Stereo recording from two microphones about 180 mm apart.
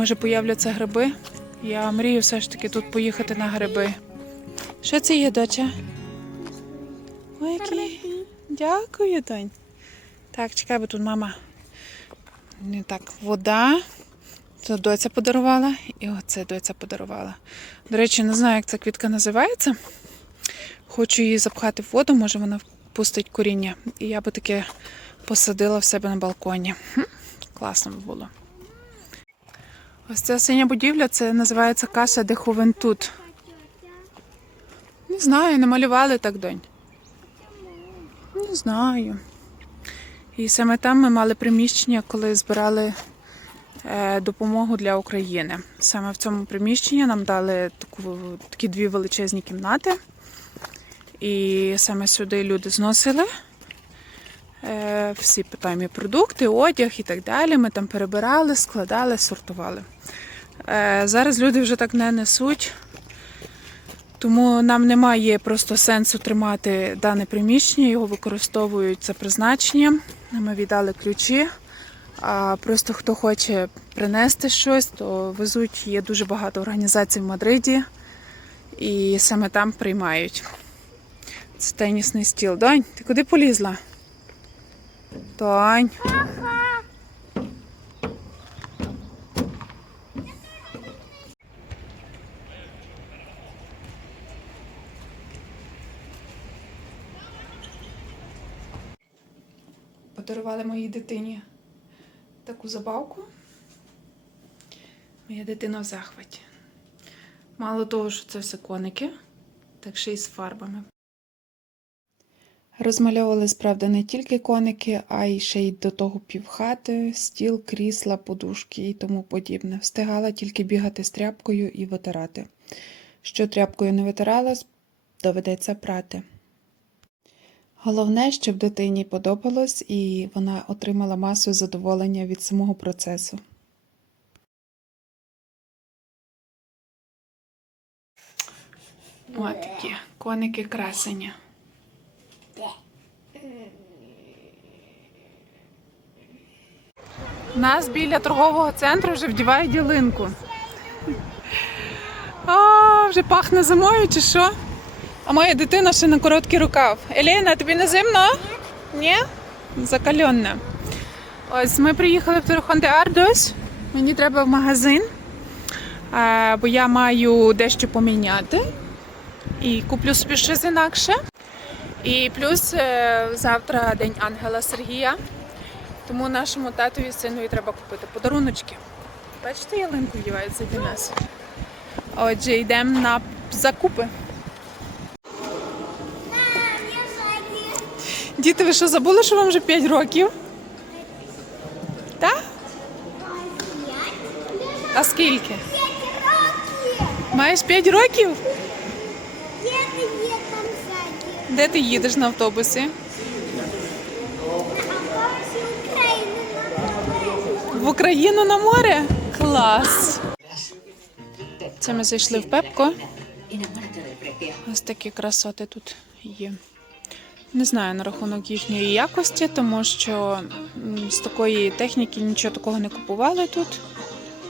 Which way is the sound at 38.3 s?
20° left (ahead or behind).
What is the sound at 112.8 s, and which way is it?
Speech, 40° right (ahead or behind).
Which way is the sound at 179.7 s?
Centre (ahead or behind).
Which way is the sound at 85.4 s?
15° left (ahead or behind).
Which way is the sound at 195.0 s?
Centre (ahead or behind).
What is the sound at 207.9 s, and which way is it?
Speech, centre (ahead or behind).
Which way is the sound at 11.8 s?
5° left (ahead or behind).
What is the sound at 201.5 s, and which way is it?
Speech, centre (ahead or behind).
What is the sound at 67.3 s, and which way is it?
Speech, 10° left (ahead or behind).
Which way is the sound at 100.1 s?
Centre (ahead or behind).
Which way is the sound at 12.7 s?
Centre (ahead or behind).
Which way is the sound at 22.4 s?
Centre (ahead or behind).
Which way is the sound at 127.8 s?
40° right (ahead or behind).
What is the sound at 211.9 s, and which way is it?
Speech, 5° right (ahead or behind).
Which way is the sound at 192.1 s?
Centre (ahead or behind).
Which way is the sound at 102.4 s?
Centre (ahead or behind).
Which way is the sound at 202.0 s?
Centre (ahead or behind).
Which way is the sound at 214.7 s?
5° left (ahead or behind).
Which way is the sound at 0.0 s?
10° left (ahead or behind).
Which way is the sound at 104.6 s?
Centre (ahead or behind).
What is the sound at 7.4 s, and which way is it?
Speech, centre (ahead or behind).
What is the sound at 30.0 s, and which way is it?
Speech, 5° left (ahead or behind).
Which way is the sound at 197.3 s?
Centre (ahead or behind).